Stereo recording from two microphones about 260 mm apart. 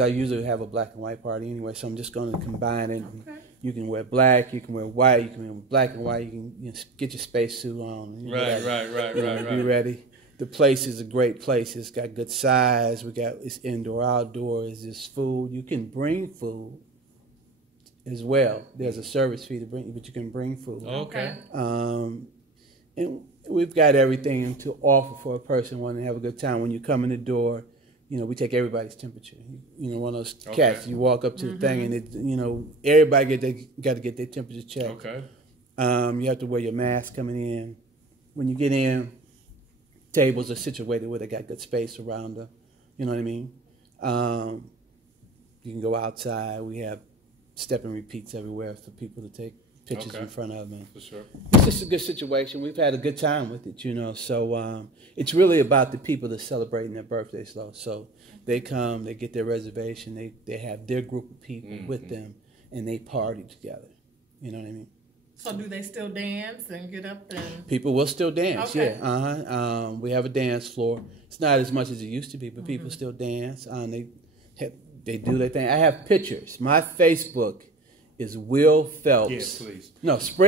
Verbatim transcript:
I usually have a black and white party anyway, so I'm just going to combine it. Okay. You can wear black, you can wear white, you can wear black and white, you can you know, get your spacesuit on. You know, right, right, right, you know, right, right. Be ready. The place is a great place. It's got good size. We got it's indoor, outdoor. It's just food. You can bring food as well. There's a service fee to bring, but you can bring food. Okay. Um, and we've got everything to offer for a person wanting to have a good time. When you come in the door, you know, we take everybody's temperature. You know, one of those okay. cats, you walk up to mm-hmm. the thing and, it, you know, everybody get they got to get their temperature checked. Okay. Um, you have to wear your mask coming in. When you get in, tables are situated where they got good space around them. You know what I mean? Um, you can go outside. We have step and repeats everywhere for people to take pictures okay. in front of them. For sure. It's just a good situation. We've had a good time with it, you know. So um, it's really about the people that are celebrating their birthdays, though. So they come, they get their reservation, they, they have their group of people mm-hmm. with them, and they party together. You know what I mean? So do they still dance and get up and... People will still dance, okay. yeah. Uh-huh. Um, we have a dance floor. It's not as much as it used to be, but mm-hmm. people still dance. Um, they have, they do their thing. I have pictures. My Facebook is Will Phelps. Yes, please. No, spray.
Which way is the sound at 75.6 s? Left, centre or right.
Right.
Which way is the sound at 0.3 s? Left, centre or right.
Right.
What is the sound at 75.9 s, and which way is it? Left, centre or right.
Speech, right.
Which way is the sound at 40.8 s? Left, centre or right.
Right.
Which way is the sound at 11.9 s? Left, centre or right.
Right.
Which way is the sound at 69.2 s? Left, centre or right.
Right.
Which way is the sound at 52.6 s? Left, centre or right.
Right.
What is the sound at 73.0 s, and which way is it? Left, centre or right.
Speech, right.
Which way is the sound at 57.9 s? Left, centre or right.
Right.